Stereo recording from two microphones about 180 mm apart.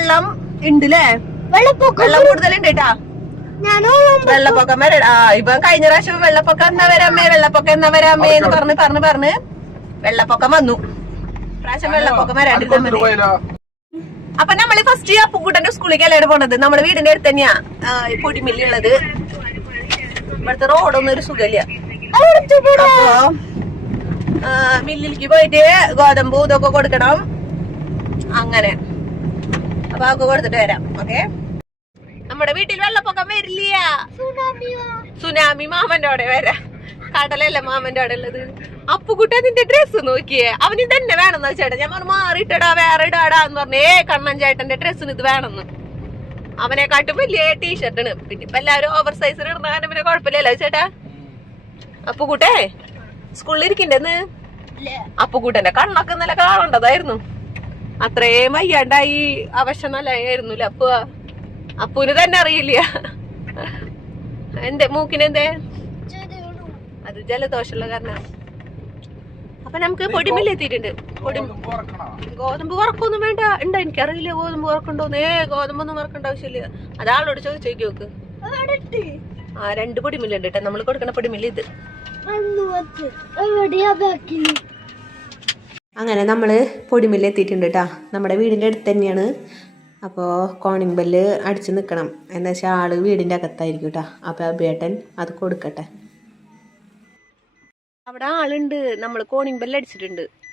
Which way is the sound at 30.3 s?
Centre (ahead or behind).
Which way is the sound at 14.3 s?
5° right (ahead or behind).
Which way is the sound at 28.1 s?
Centre (ahead or behind).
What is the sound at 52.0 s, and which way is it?
Speech, 5° left (ahead or behind).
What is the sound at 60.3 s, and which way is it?
Speech, centre (ahead or behind).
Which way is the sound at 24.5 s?
Centre (ahead or behind).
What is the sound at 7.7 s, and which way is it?
A woman's voice, 5° right (ahead or behind).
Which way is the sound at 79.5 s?
10° left (ahead or behind).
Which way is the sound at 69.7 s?
5° left (ahead or behind).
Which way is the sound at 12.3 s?
Centre (ahead or behind).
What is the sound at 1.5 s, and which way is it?
A woman's voice, 10° left (ahead or behind).